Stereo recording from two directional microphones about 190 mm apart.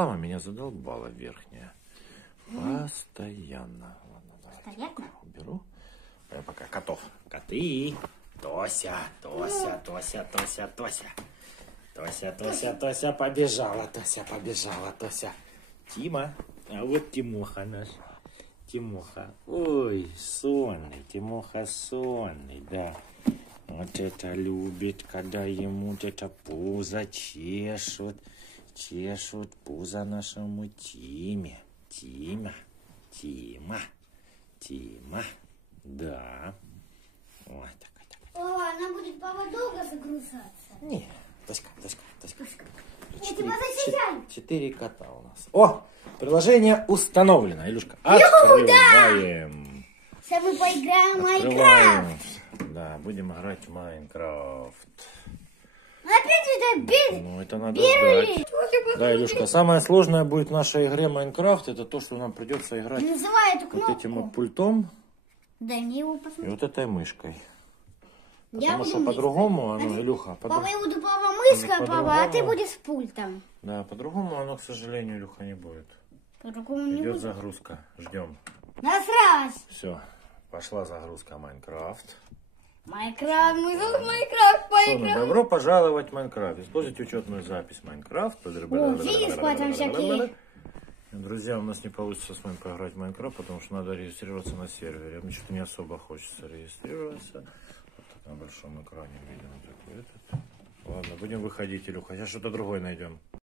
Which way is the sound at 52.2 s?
20° left (ahead or behind).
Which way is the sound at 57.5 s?
25° left (ahead or behind).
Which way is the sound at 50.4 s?
30° left (ahead or behind).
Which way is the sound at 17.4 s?
25° left (ahead or behind).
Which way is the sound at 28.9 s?
25° left (ahead or behind).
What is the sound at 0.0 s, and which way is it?
Speech, 10° left (ahead or behind).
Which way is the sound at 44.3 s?
10° left (ahead or behind).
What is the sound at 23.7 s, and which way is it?
Speech, 45° left (ahead or behind).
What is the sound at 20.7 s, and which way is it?
Speech, 30° left (ahead or behind).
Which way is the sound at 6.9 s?
30° left (ahead or behind).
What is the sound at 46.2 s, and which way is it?
Speech, 25° left (ahead or behind).